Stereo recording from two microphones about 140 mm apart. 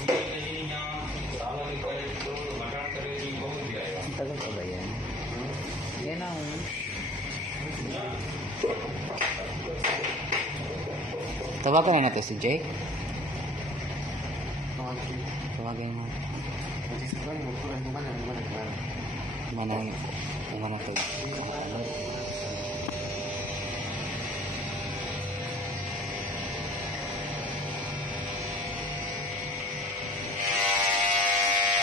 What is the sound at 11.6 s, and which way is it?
Speech, 55° right (ahead or behind).